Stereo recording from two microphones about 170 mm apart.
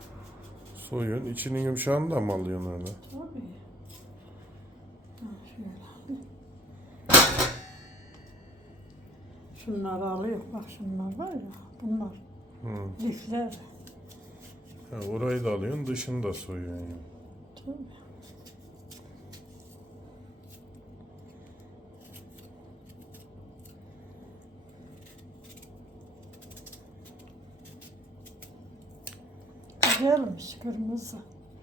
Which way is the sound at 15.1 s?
5° right (ahead or behind).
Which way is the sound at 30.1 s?
20° right (ahead or behind).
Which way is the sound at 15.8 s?
5° right (ahead or behind).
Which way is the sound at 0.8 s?
10° right (ahead or behind).